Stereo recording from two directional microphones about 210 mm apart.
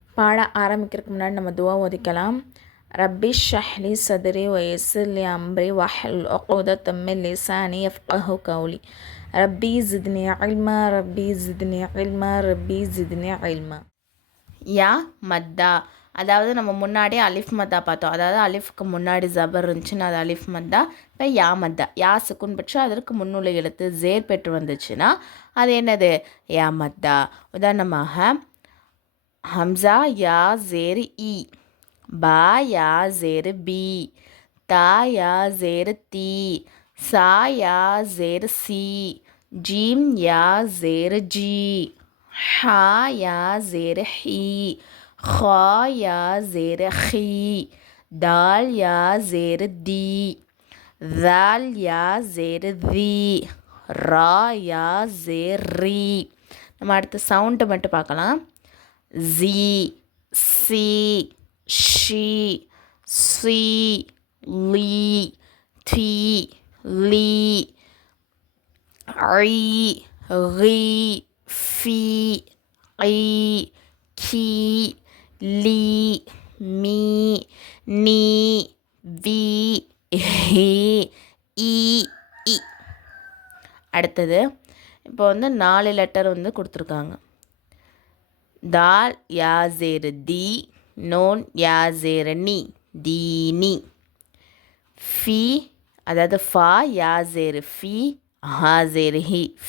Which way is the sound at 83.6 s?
50° left (ahead or behind).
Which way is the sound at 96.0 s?
45° left (ahead or behind).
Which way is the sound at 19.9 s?
45° left (ahead or behind).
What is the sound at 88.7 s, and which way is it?
A woman's voice, 50° left (ahead or behind).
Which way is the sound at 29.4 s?
50° left (ahead or behind).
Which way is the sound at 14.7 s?
45° left (ahead or behind).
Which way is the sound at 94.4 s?
45° left (ahead or behind).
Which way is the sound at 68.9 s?
45° left (ahead or behind).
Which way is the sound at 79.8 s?
50° left (ahead or behind).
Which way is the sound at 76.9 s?
45° left (ahead or behind).